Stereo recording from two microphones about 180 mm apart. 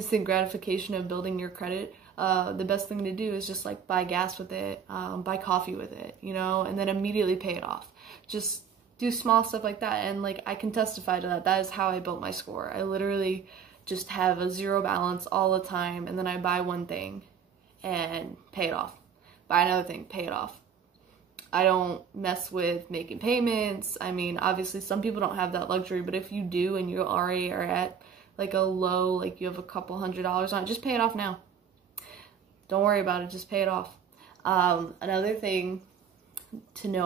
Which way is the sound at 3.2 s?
55° right (ahead or behind).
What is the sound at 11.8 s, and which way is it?
Speech, 55° right (ahead or behind).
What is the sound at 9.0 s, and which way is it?
Speech, centre (ahead or behind).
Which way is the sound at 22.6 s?
55° right (ahead or behind).